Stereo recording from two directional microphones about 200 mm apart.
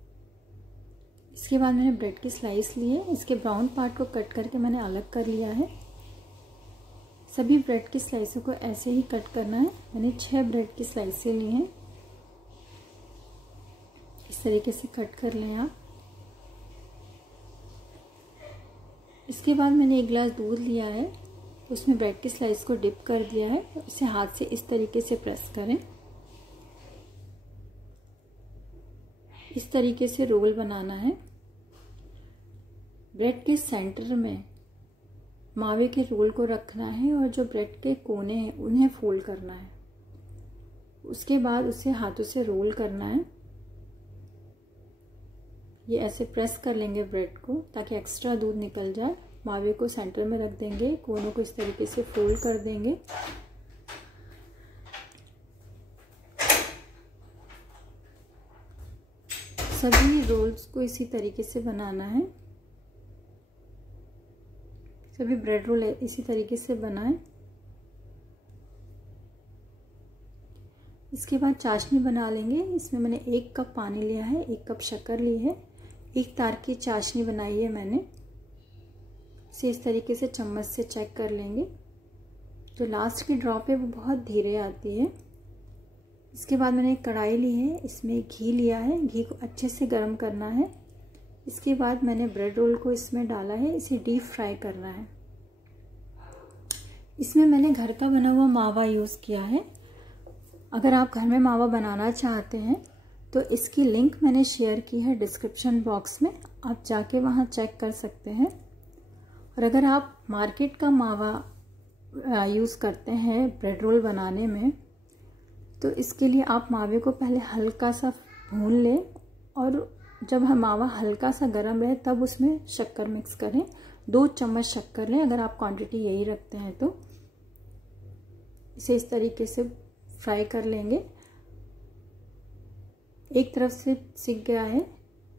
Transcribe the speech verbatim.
इसके बाद मैंने ब्रेड की स्लाइस लिए, इसके ब्राउन पार्ट को कट करके मैंने अलग कर लिया है। सभी ब्रेड की स्लाइसों को ऐसे ही कट करना है। मैंने छह ब्रेड की स्लाइसें ली हैं, इस तरीके से कट कर लें आप। इसके बाद मैंने एक गिलास दूध लिया है, उसमें ब्रेड की स्लाइस को डिप कर दिया है। इसे हाथ से इस तरीके से प्रेस करें, इस तरीके से रोल बनाना है। ब्रेड के सेंटर में मावे के रोल को रखना है और जो ब्रेड के कोने हैं उन्हें फोल्ड करना है। उसके बाद उसे हाथों से रोल करना है। ये ऐसे प्रेस कर लेंगे ब्रेड को ताकि एक्स्ट्रा दूध निकल जाए। मावे को सेंटर में रख देंगे, कोनों को इस तरीके से फोल्ड कर देंगे। सभी रोल्स को इसी तरीके से बनाना है। सभी ब्रेड रोल इसी तरीके से बनाएं। इसके बाद चाशनी बना लेंगे। इसमें मैंने एक कप पानी लिया है, एक कप शक्कर ली है, एक तार की चाशनी बनाई है मैंने। इसे इस तरीके से चम्मच से चेक कर लेंगे। जो लास्ट की ड्रॉप है वो बहुत धीरे आती है। इसके बाद मैंने एक कढ़ाई ली है, इसमें घी लिया है। घी को अच्छे से गर्म करना है। इसके बाद मैंने ब्रेड रोल को इसमें डाला है, इसे डीप फ्राई करना है। इसमें मैंने घर का बना हुआ मावा यूज़ किया है। अगर आप घर में मावा बनाना चाहते हैं तो इसकी लिंक मैंने शेयर की है डिस्क्रिप्शन बॉक्स में, आप जाके वहाँ चेक कर सकते हैं। और अगर आप मार्केट का मावा यूज़ करते हैं ब्रेड रोल बनाने में तो इसके लिए आप मावे को पहले हल्का सा भून लें और जब हम मावा हल्का सा गर्म रहे तब उसमें शक्कर मिक्स करें। दो चम्मच शक्कर लें अगर आप क्वांटिटी यही रखते हैं तो। इसे इस तरीके से फ्राई कर लेंगे। एक तरफ से सिक गया है,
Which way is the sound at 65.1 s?
15° right (ahead or behind).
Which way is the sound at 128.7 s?
15° right (ahead or behind).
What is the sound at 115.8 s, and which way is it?
A woman's voice, 15° right (ahead or behind).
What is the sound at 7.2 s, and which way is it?
A woman's voice, 25° right (ahead or behind).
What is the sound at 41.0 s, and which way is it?
A woman's voice, 20° right (ahead or behind).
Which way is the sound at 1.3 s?
25° right (ahead or behind).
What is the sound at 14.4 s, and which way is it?
A woman's voice, 25° right (ahead or behind).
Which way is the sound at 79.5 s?
15° right (ahead or behind).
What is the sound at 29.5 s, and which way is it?
A woman's voice, 25° right (ahead or behind).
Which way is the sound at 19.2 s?
20° right (ahead or behind).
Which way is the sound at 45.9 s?
20° right (ahead or behind).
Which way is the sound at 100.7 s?
20° right (ahead or behind).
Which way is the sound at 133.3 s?
15° right (ahead or behind).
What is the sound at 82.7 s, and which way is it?
A woman's voice, 20° right (ahead or behind).